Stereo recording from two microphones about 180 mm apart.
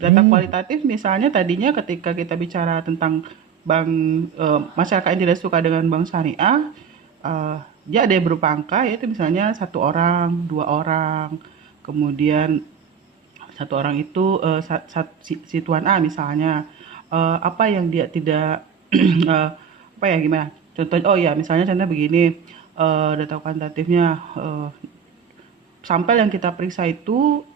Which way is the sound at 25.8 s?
45° right (ahead or behind).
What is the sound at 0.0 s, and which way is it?
Speech, 45° right (ahead or behind).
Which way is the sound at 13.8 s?
45° right (ahead or behind).